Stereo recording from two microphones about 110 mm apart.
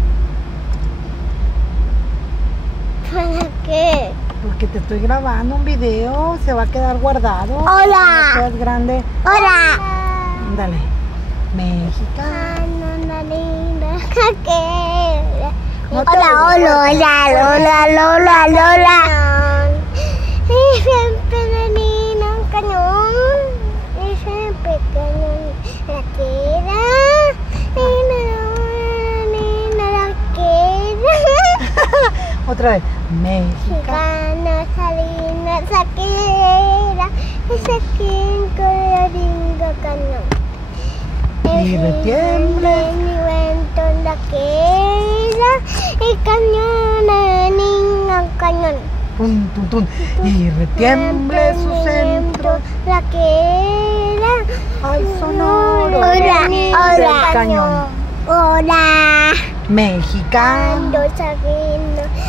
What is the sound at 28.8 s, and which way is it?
Cat, 15° left (ahead or behind).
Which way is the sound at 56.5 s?
10° left (ahead or behind).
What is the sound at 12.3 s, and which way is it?
Child singing, 5° left (ahead or behind).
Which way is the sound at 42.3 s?
Centre (ahead or behind).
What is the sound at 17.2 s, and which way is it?
Speech, 20° left (ahead or behind).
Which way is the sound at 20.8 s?
5° left (ahead or behind).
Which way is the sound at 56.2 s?
10° right (ahead or behind).